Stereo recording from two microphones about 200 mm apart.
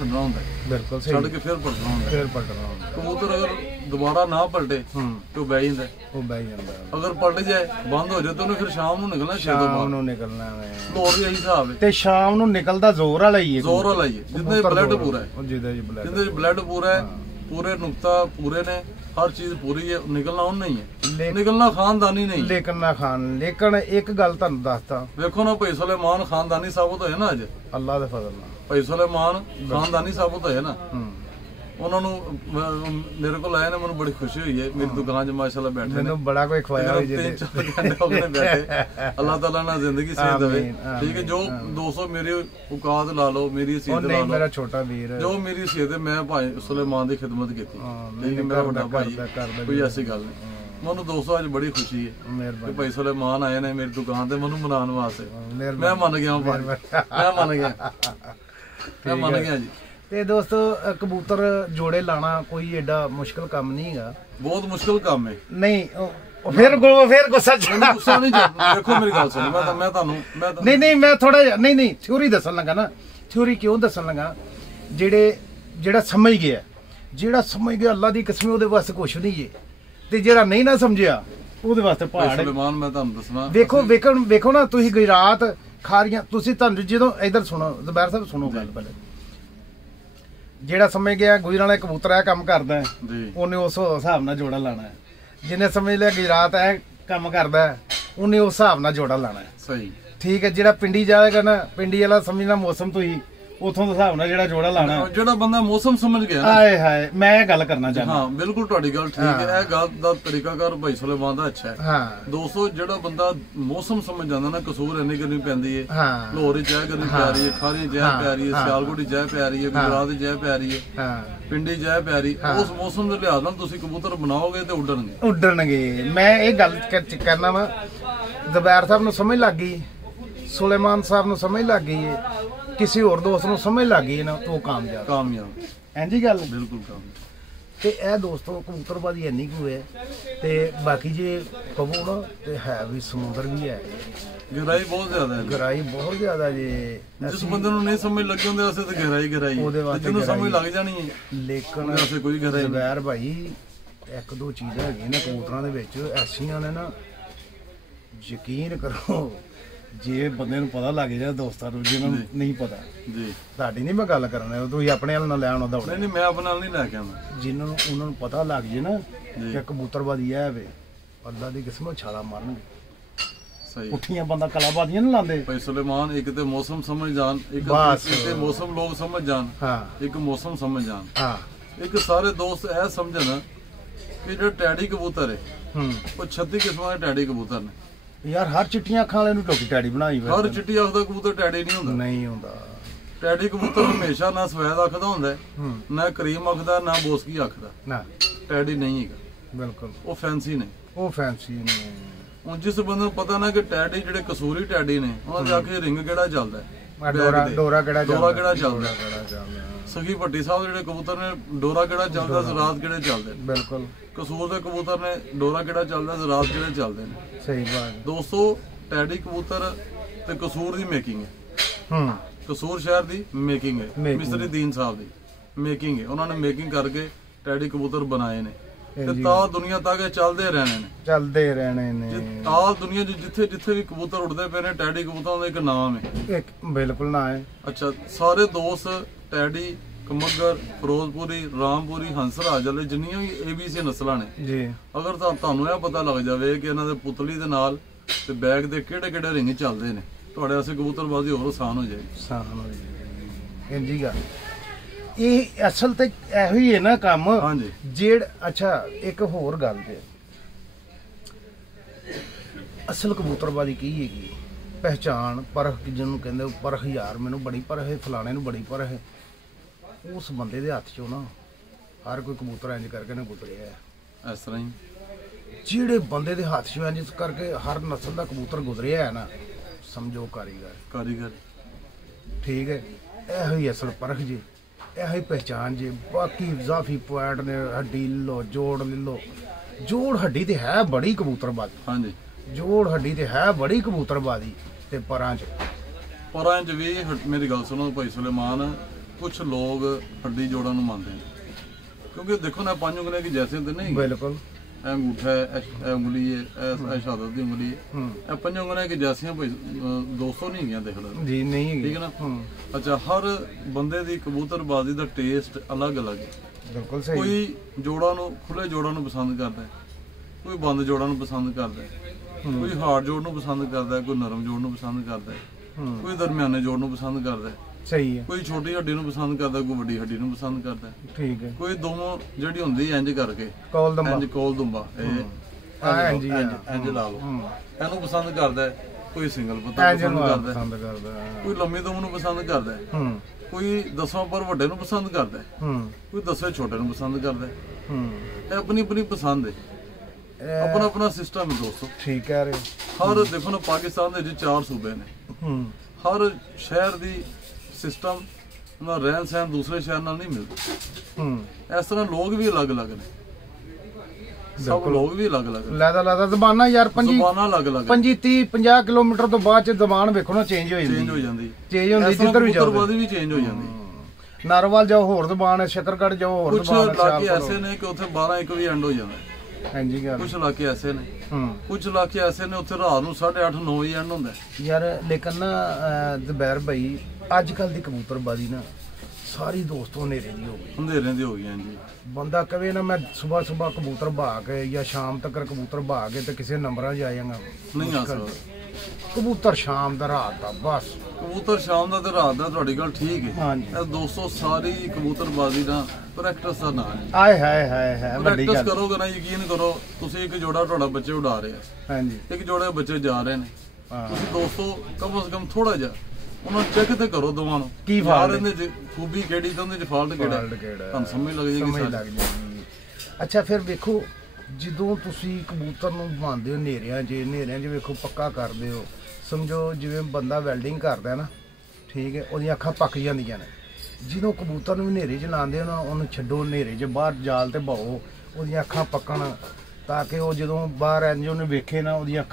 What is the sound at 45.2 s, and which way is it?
Speech, 15° right (ahead or behind).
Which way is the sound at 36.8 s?
15° right (ahead or behind).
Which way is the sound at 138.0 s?
5° left (ahead or behind).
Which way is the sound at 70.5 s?
5° left (ahead or behind).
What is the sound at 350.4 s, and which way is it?
Speech, 5° left (ahead or behind).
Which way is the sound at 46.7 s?
15° right (ahead or behind).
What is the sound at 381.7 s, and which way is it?
A man's voice, 15° right (ahead or behind).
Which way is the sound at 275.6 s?
5° left (ahead or behind).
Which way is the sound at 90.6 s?
5° left (ahead or behind).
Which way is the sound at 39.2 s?
15° right (ahead or behind).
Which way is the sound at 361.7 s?
15° right (ahead or behind).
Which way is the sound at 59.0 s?
20° right (ahead or behind).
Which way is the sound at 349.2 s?
15° right (ahead or behind).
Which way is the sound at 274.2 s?
15° right (ahead or behind).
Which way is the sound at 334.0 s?
15° right (ahead or behind).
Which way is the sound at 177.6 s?
5° left (ahead or behind).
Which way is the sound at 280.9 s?
15° right (ahead or behind).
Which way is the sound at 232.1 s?
15° right (ahead or behind).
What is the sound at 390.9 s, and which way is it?
A man's voice, 15° right (ahead or behind).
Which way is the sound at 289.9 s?
5° left (ahead or behind).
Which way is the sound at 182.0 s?
15° right (ahead or behind).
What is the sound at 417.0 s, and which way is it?
A man's voice, 15° right (ahead or behind).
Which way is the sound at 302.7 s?
15° right (ahead or behind).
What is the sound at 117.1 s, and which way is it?
A man's voice, 15° right (ahead or behind).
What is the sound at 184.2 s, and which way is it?
Speech, 15° right (ahead or behind).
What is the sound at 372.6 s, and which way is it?
A man's voice, 15° right (ahead or behind).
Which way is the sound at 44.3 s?
5° left (ahead or behind).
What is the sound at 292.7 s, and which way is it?
Speech, 5° left (ahead or behind).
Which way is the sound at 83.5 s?
5° left (ahead or behind).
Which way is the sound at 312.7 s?
15° right (ahead or behind).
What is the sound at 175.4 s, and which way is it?
Speech, 15° right (ahead or behind).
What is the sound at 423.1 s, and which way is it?
Speech, 5° left (ahead or behind).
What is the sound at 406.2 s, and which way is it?
A man's voice, 15° right (ahead or behind).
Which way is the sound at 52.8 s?
15° right (ahead or behind).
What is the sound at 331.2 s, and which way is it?
Speech, 5° left (ahead or behind).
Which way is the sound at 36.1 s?
5° left (ahead or behind).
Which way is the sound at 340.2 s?
15° right (ahead or behind).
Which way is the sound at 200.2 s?
15° right (ahead or behind).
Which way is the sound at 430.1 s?
5° left (ahead or behind).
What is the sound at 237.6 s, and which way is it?
A man's voice, 15° right (ahead or behind).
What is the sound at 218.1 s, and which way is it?
A man's voice, 15° right (ahead or behind).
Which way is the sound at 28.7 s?
15° right (ahead or behind).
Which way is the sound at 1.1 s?
15° right (ahead or behind).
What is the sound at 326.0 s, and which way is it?
A man's voice, 15° right (ahead or behind).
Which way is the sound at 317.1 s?
15° right (ahead or behind).